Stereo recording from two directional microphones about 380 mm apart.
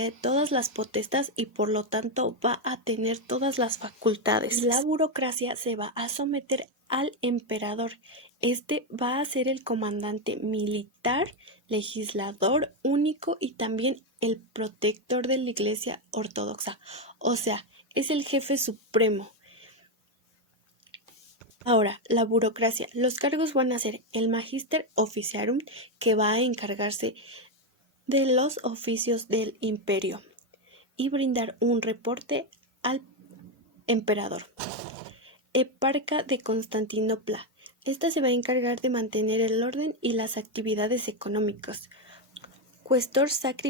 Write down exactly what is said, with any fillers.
todas las potestas y por lo tanto va a tener todas las facultades. La burocracia se va a someter al emperador. Este va a ser el comandante militar, legislador único y también el protector de la Iglesia Ortodoxa. O sea, es el jefe supremo. Ahora, la burocracia. Los cargos van a ser el Magister Officiarum, que va a encargarse de los oficios del imperio y brindar un reporte al emperador. Eparca de Constantinopla. Esta se va a encargar de mantener el orden y las actividades económicas. Cuestor Sacri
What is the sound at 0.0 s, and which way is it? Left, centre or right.
Speech, centre.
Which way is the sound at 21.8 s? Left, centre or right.
Centre.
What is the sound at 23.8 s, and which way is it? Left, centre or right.
Speech, right.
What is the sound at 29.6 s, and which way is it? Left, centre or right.
Speech, right.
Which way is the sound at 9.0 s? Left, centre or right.
Centre.